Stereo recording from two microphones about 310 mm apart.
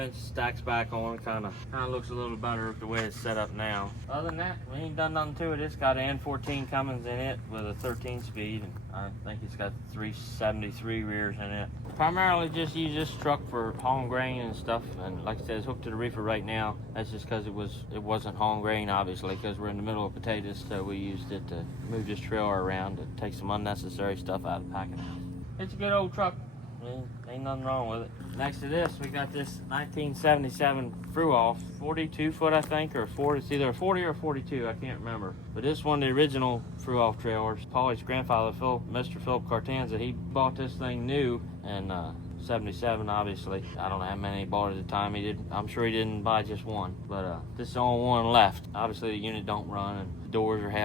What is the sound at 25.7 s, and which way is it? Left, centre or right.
Speech, left.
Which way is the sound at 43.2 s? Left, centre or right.
Centre.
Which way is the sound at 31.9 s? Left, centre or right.
Centre.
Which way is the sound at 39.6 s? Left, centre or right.
Centre.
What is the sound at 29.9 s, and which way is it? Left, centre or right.
Speech, centre.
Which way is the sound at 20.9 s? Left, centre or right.
Centre.